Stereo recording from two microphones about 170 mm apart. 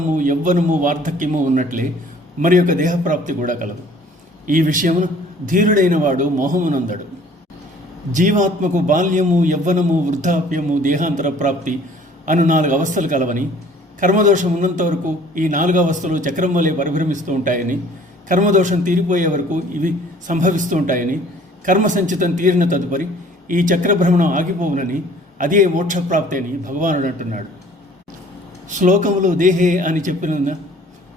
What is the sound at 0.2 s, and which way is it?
A man's voice, 50° right (ahead or behind).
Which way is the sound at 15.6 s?
50° right (ahead or behind).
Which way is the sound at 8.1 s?
50° right (ahead or behind).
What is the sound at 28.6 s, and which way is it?
A man's voice, 45° right (ahead or behind).